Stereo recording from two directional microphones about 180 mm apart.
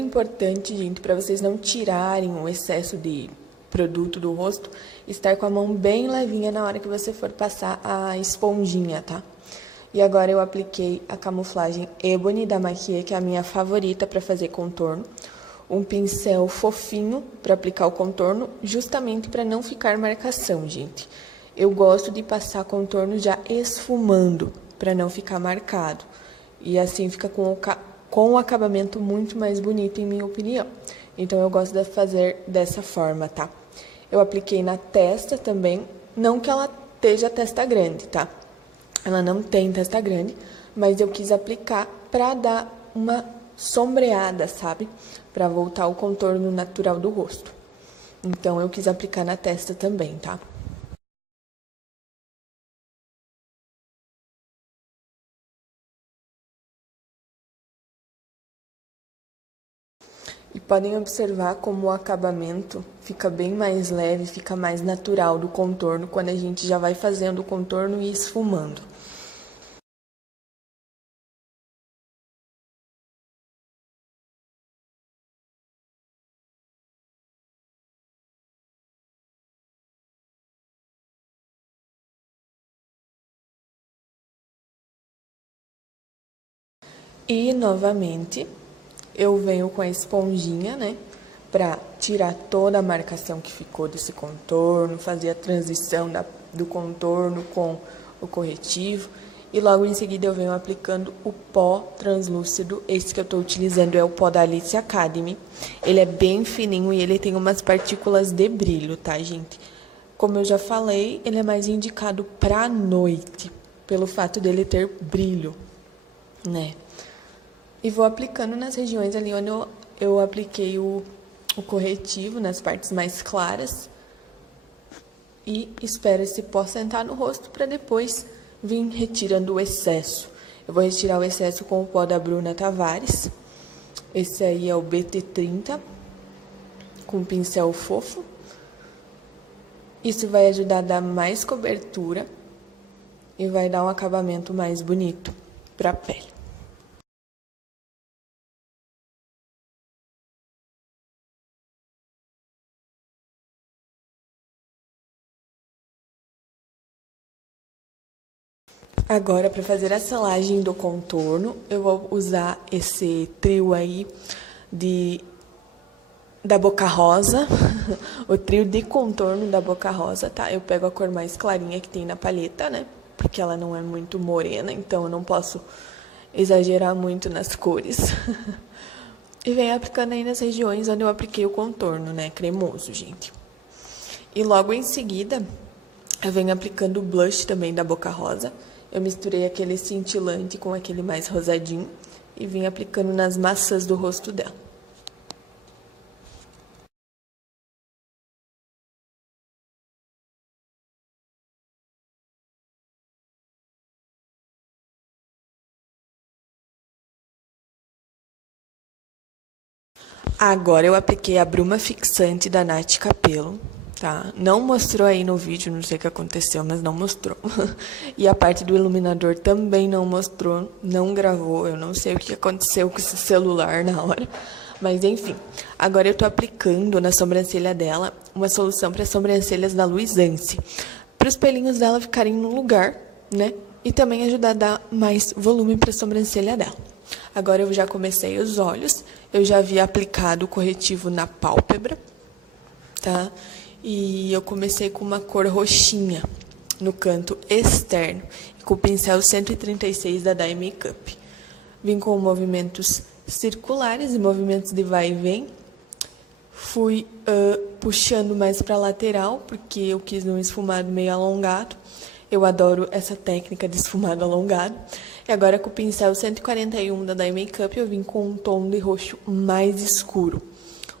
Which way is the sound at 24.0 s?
40° right (ahead or behind).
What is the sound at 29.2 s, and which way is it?
A woman's voice, 20° right (ahead or behind).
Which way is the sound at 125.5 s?
20° right (ahead or behind).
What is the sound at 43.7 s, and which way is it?
A woman's voice, 25° right (ahead or behind).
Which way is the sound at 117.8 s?
25° right (ahead or behind).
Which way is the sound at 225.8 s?
50° right (ahead or behind).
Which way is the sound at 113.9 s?
25° right (ahead or behind).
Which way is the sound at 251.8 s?
40° right (ahead or behind).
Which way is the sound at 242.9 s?
40° right (ahead or behind).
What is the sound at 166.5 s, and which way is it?
A woman's voice, 40° right (ahead or behind).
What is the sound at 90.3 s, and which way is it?
A woman's voice, 25° right (ahead or behind).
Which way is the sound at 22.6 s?
25° right (ahead or behind).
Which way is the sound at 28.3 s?
40° right (ahead or behind).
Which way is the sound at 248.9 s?
50° right (ahead or behind).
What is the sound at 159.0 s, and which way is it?
A woman's voice, 35° right (ahead or behind).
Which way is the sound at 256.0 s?
40° right (ahead or behind).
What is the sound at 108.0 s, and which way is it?
A woman's voice, 30° right (ahead or behind).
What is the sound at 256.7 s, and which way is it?
A woman's voice, 40° right (ahead or behind).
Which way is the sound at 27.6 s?
25° right (ahead or behind).